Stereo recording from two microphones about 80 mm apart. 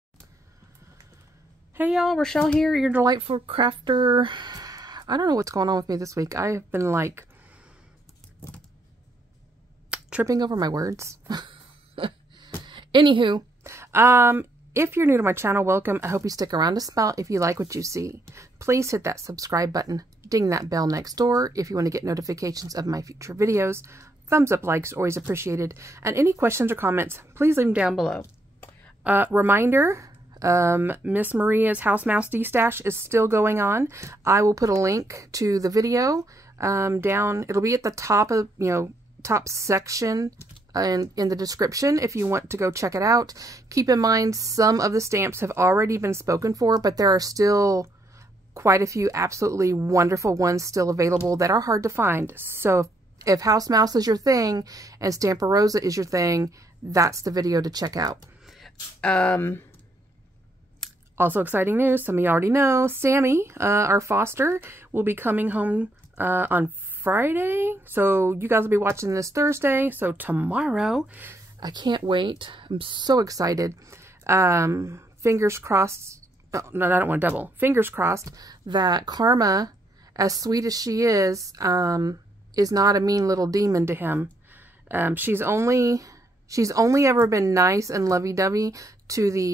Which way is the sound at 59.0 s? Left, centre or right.
Centre.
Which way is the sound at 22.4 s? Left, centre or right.
Right.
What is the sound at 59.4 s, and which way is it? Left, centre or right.
Speech, left.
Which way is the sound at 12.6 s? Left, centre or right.
Right.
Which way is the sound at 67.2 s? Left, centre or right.
Right.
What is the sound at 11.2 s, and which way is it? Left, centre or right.
Wheeze, right.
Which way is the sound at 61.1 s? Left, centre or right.
Right.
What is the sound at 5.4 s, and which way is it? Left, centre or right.
A woman's voice, right.